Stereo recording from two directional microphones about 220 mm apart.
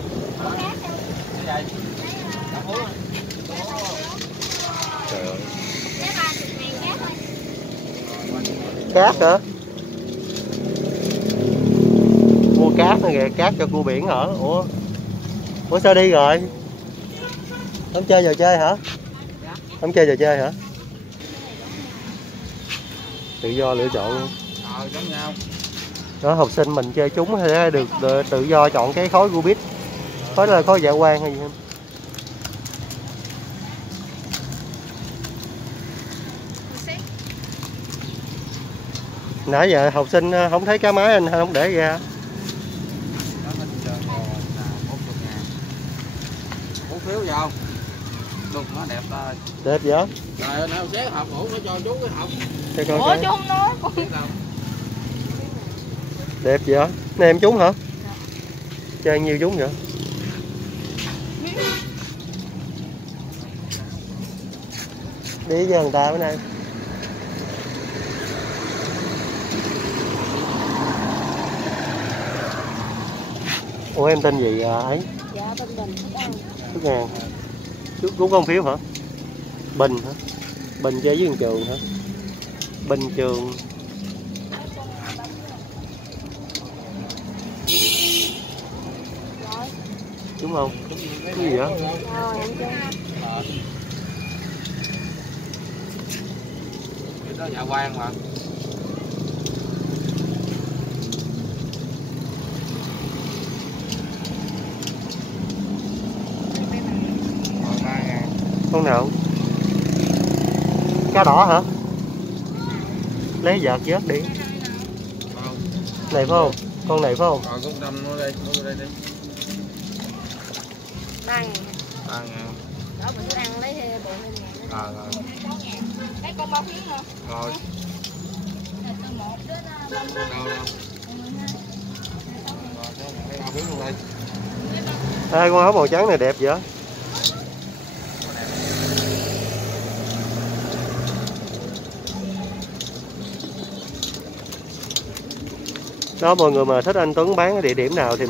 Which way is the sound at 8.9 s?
15° right (ahead or behind).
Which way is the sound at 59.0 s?
5° right (ahead or behind).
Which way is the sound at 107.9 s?
5° right (ahead or behind).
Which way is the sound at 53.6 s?
20° left (ahead or behind).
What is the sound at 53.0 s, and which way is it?
Speech, 5° left (ahead or behind).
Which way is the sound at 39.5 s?
5° right (ahead or behind).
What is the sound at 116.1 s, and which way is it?
Speech, 10° right (ahead or behind).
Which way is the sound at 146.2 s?
5° right (ahead or behind).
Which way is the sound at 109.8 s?
45° right (ahead or behind).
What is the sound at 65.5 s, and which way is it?
Speech, 15° right (ahead or behind).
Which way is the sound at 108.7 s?
10° right (ahead or behind).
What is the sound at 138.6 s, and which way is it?
Vehicle, 50° right (ahead or behind).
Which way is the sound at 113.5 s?
10° right (ahead or behind).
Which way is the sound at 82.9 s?
5° right (ahead or behind).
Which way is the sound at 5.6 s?
50° left (ahead or behind).